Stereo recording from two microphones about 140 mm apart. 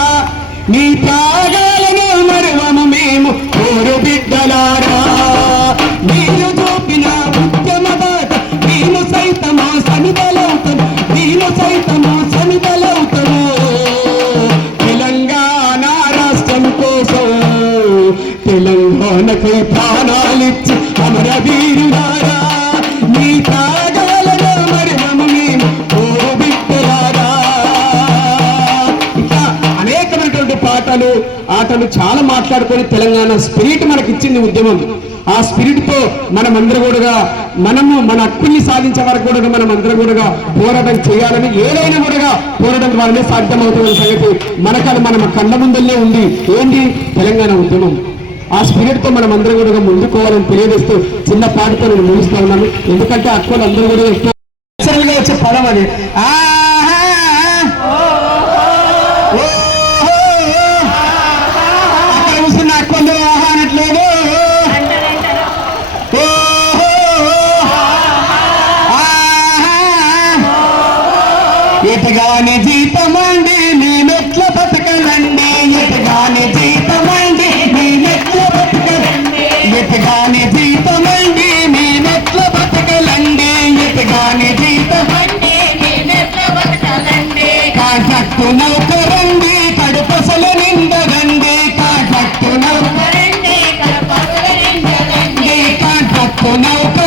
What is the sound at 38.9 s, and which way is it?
A man's voice, 40° left (ahead or behind).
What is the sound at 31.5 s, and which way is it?
A man's voice, 40° left (ahead or behind).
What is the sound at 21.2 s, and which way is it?
A man's voice, 40° left (ahead or behind).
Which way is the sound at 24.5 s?
40° left (ahead or behind).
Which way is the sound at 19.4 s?
40° left (ahead or behind).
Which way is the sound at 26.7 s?
40° left (ahead or behind).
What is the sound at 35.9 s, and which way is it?
A man's voice, 40° left (ahead or behind).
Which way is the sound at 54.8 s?
45° left (ahead or behind).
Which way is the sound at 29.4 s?
40° left (ahead or behind).